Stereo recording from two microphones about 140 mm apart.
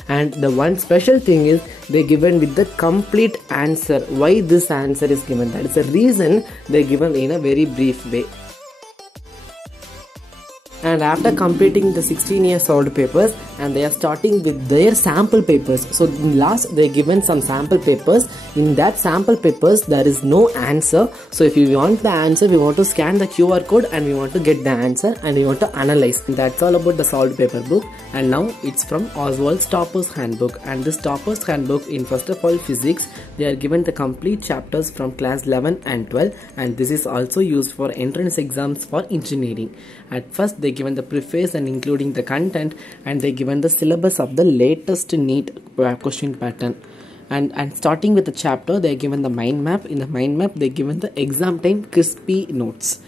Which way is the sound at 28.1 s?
10° left (ahead or behind).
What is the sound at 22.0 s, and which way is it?
Speech, 20° right (ahead or behind).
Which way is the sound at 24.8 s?
25° right (ahead or behind).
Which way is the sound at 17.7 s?
25° right (ahead or behind).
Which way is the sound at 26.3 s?
20° left (ahead or behind).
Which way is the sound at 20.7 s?
Centre (ahead or behind).